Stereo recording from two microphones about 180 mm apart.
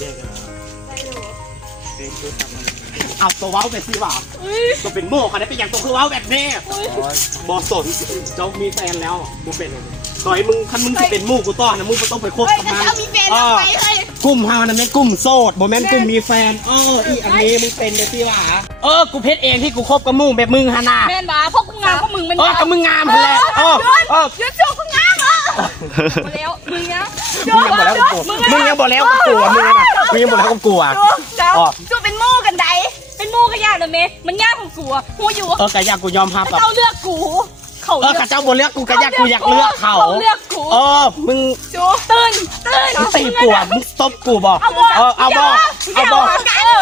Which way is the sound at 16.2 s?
50° left (ahead or behind).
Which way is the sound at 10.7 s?
10° left (ahead or behind).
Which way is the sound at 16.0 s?
65° left (ahead or behind).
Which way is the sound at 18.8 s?
30° left (ahead or behind).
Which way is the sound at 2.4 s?
60° left (ahead or behind).